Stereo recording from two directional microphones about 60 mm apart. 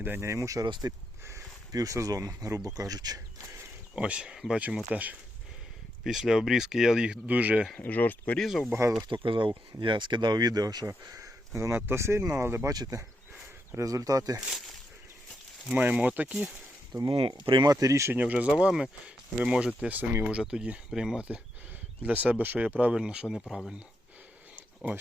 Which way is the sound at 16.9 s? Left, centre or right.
Centre.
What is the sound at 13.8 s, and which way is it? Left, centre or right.
Speech, right.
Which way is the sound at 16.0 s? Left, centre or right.
Right.